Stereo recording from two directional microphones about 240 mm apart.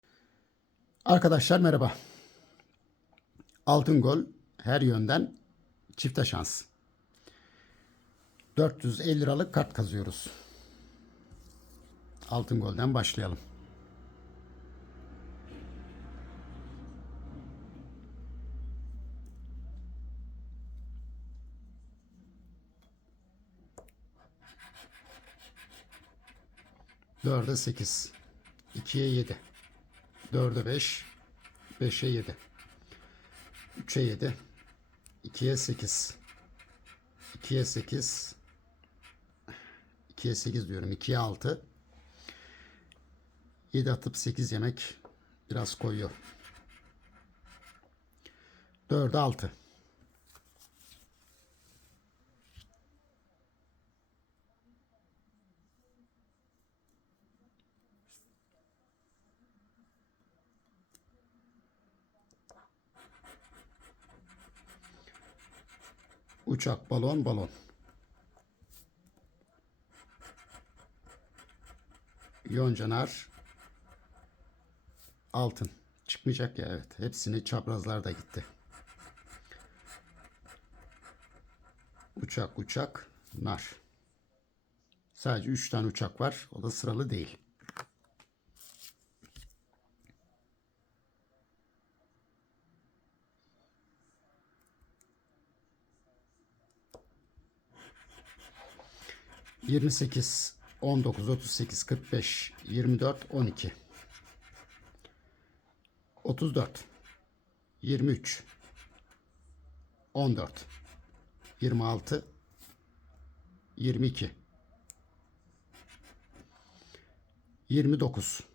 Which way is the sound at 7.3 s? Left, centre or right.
Centre.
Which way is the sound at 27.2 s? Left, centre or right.
Centre.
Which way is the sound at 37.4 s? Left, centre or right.
Centre.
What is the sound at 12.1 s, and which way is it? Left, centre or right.
Speech, centre.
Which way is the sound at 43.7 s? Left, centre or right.
Centre.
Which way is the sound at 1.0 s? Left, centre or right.
Centre.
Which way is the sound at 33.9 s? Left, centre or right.
Centre.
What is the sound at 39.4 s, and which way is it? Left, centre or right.
Speech, centre.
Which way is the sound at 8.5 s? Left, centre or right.
Centre.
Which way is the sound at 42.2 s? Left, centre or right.
Centre.